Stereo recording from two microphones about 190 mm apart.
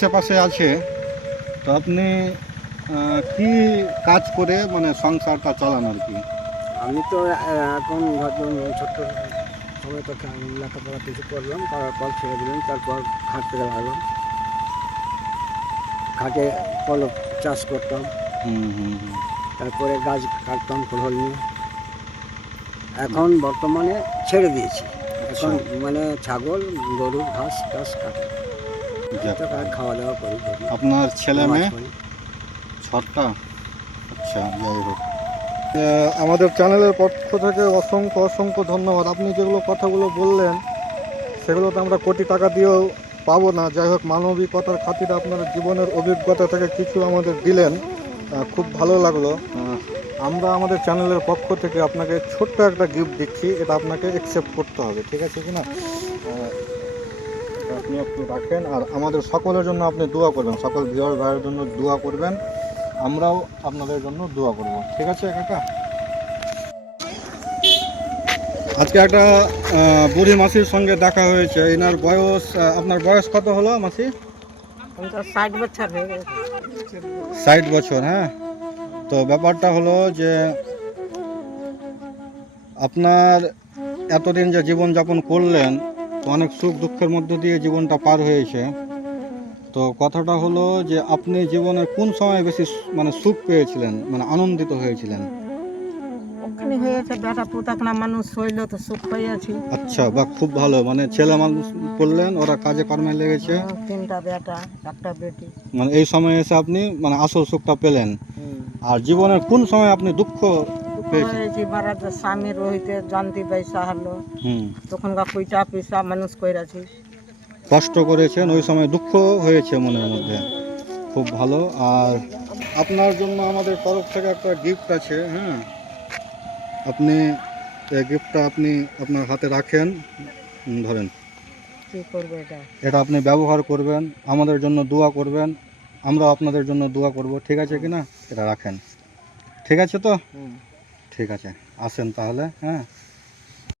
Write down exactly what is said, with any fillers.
আশেপাশে আছে, তো আপনি কি কাজ করে মানে সংসারটা চালান আর কি? আমি তো এখন ভাবলাম ছোট্ট সময় তো লেখাপড়া কিছু করলাম, করার পর ছেড়ে দিলাম, তারপর খাটতে লাগলাম, খাটে কল চাষ করতাম, হুম হুম তারপরে গাছ কাটতাম ফল নিয়ে। এখন বর্তমানে ছেড়ে দিয়েছি, এখন মানে ছাগল গরু ঘাস টাস কাটে, খাওয়া দাওয়া করি। আপনার ছেলে মেয়ে ছটা? আচ্ছা, যাই হোক, আমাদের চ্যানেলের পক্ষ থেকে অসংখ্য অসংখ্য ধন্যবাদ। আপনি যেগুলো কথাগুলো বললেন সেগুলো তো আমরা কোটি টাকা দিয়েও পাবো না। যাই হোক, মানবিকতার খাতিরে আপনার জীবনের অভিজ্ঞতা থেকে কিছু আমাদের দিলেন, খুব ভালো লাগলো। আমরা আমাদের চ্যানেলের পক্ষ থেকে আপনাকে ছোট্ট একটা গিফট দিচ্ছি, এটা আপনাকে অ্যাকসেপ্ট করতে হবে, ঠিক আছে কি না? আপনি একটু রাখেন, আর আমাদের সকলের জন্য আপনি দোয়া করবেন, সকল ভিউয়ার ভাইয়ের জন্য দোয়া করবেন, আমরাও আপনাদের জন্য দোয়া করব, ঠিক আছে কাকা? আজকে একটা বুড়ি মাসির সঙ্গে দেখা হয়েছে। এনার বয়স, আপনার বয়স কত হলো মাসি? ষাট বছর হয়ে গেছে। ষাট বছর, হ্যাঁ। তো ব্যাপারটা হলো যে আপনার এতদিন যে জীবনযাপন করলেন, অনেক সুখ দুঃখের মধ্য দিয়ে জীবনটা পার হয়েছে। তো কথাটা হলো যে আপনি জীবনের কোন সময় বেশি মানে সুখ পেয়েছিলেন, মানে আনন্দিত হয়েছিলেন? ওখানে হয়েছে বেটা পুতাকনা মানুষ হইল তো সুখ পেয়েছি। আচ্ছা, বা খুব ভালো, মানে ছেলে মানুষ করলেন, ওরা কাজে কর্মে লেগেছে, তিনটা বেটা একটা বেটি, মানে এই সময় এসে আপনি মানে আসল সুখটা পেলেন। আর জীবনের কোন সময় আপনি দুঃখ পেয়েছি? মারা যে স্বামী রহিতে জানতি পয়সা হলো, তখনকার কইটা পয়সা মানুষ কইরাছি, কষ্ট করেছেন, ওই সময় দুঃখ হয়েছে মনের মধ্যে, খুব ভালো। আর আপনার জন্য আমাদের তরফ থেকে একটা গিফট আছে, হ্যাঁ। আপনি এই গিফটটা আপনি আপনার হাতে রাখেন, ধরেন। কি করব এটা? এটা আপনি ব্যবহার করবেন, আমাদের জন্য দোয়া করবেন, আমরা আপনাদের জন্য দোয়া করব, ঠিক আছে কি না? এটা রাখেন, ঠিক আছে তো? ঠিক আছে, আসেন তাহলে, হ্যাঁ।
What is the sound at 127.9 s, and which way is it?
Speech, 45° right (ahead or behind).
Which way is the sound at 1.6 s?
65° right (ahead or behind).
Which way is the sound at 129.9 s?
35° right (ahead or behind).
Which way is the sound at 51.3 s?
35° right (ahead or behind).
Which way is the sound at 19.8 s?
Centre (ahead or behind).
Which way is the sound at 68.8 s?
50° right (ahead or behind).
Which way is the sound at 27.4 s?
5° left (ahead or behind).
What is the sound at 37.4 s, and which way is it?
Speech, 25° right (ahead or behind).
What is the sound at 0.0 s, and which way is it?
Speech, 45° right (ahead or behind).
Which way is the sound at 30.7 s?
40° right (ahead or behind).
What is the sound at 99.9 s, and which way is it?
A man's voice, 45° right (ahead or behind).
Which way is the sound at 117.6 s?
45° right (ahead or behind).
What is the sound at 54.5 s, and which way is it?
Speech, 40° right (ahead or behind).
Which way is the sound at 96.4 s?
5° left (ahead or behind).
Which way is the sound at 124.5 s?
55° right (ahead or behind).